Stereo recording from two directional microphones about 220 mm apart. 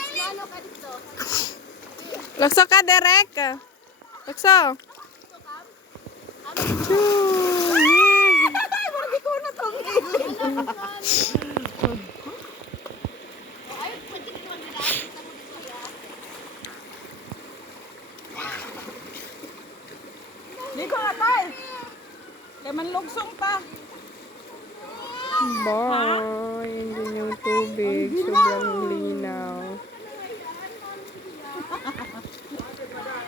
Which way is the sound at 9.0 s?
10° left (ahead or behind).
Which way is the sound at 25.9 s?
25° left (ahead or behind).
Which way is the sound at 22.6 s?
20° left (ahead or behind).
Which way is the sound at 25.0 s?
20° left (ahead or behind).